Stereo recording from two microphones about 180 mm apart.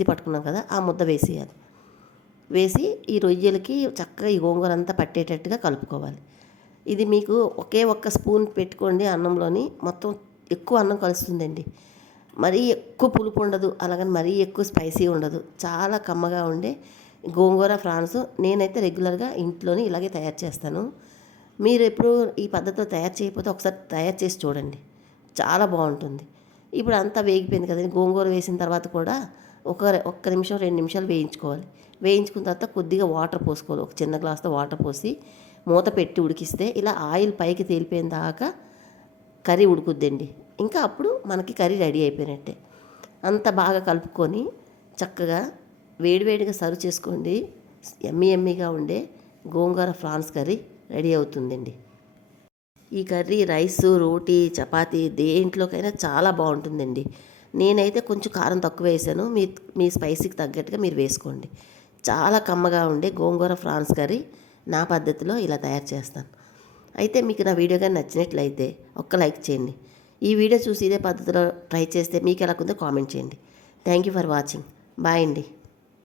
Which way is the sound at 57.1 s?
40° left (ahead or behind).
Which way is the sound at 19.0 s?
35° left (ahead or behind).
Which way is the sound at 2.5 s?
40° left (ahead or behind).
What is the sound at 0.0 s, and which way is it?
Speech, 40° left (ahead or behind).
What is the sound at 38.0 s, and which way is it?
A woman's voice, 40° left (ahead or behind).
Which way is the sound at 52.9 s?
45° left (ahead or behind).